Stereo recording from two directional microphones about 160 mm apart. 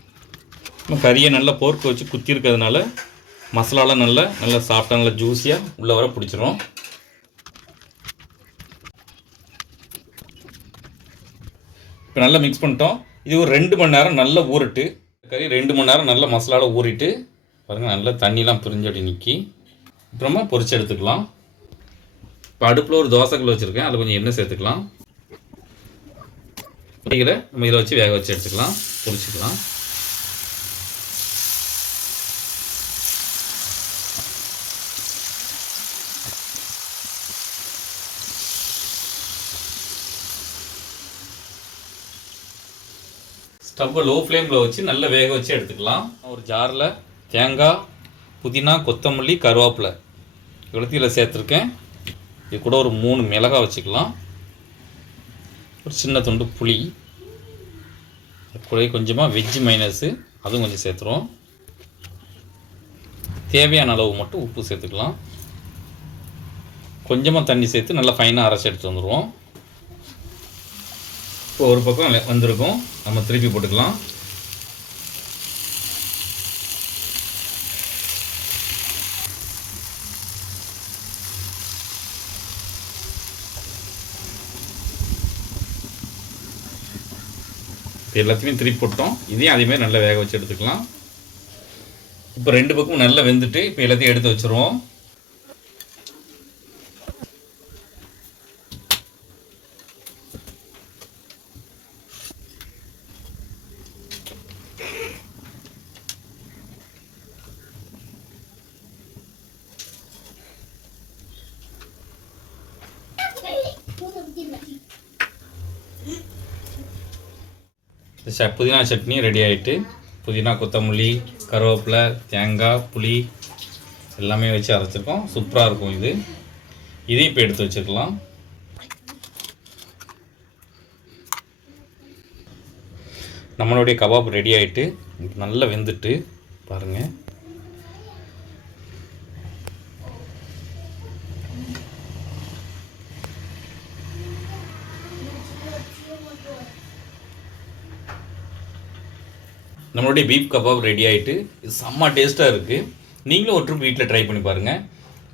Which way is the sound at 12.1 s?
45° left (ahead or behind).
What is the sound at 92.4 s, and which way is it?
Speech, 60° left (ahead or behind).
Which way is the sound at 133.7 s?
45° left (ahead or behind).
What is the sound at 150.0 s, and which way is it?
Speech, 55° left (ahead or behind).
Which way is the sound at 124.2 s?
45° left (ahead or behind).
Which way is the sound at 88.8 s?
60° left (ahead or behind).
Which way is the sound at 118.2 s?
50° left (ahead or behind).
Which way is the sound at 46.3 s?
50° left (ahead or behind).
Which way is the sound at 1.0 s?
55° left (ahead or behind).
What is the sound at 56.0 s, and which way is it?
Speech, 45° left (ahead or behind).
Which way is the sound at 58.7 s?
45° left (ahead or behind).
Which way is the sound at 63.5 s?
50° left (ahead or behind).